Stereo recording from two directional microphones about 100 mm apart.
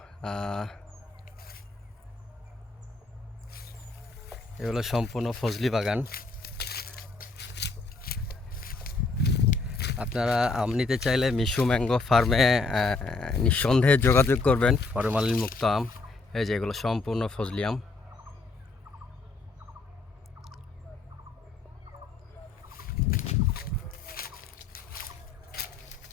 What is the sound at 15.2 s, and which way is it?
Speech, 5° right (ahead or behind).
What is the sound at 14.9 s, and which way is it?
Speech, 15° right (ahead or behind).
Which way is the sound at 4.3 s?
5° right (ahead or behind).